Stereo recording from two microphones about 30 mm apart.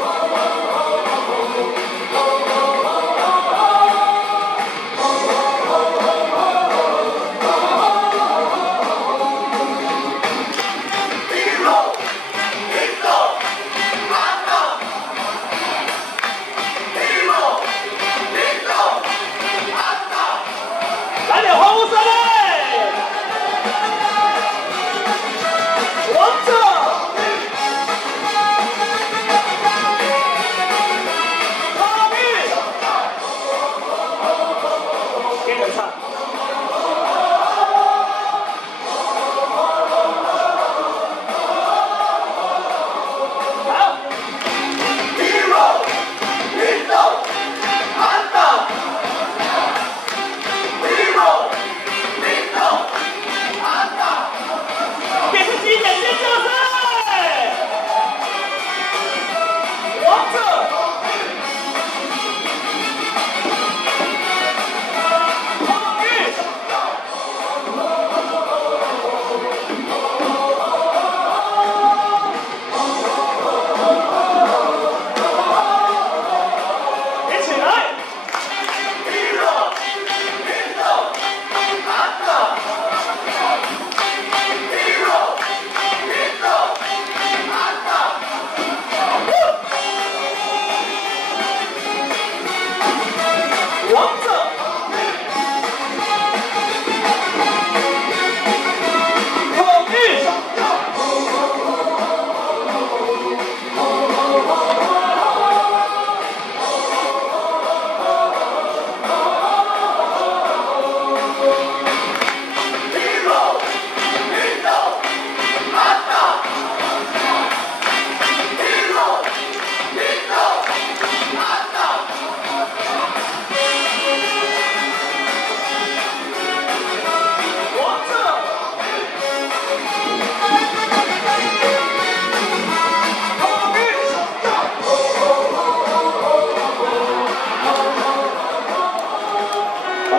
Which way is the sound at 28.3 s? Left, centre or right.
Left.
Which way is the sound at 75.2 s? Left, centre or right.
Centre.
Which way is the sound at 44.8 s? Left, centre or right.
Left.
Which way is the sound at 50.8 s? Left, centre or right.
Left.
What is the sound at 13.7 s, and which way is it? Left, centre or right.
Music, left.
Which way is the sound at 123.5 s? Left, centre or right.
Left.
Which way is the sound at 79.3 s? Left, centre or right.
Centre.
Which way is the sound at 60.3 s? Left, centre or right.
Left.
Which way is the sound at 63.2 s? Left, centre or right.
Left.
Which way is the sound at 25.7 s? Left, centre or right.
Left.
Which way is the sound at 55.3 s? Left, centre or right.
Left.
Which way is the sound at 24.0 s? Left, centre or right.
Centre.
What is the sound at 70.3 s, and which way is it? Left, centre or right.
Music, left.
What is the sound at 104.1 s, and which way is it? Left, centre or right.
Music, centre.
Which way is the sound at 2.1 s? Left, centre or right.
Left.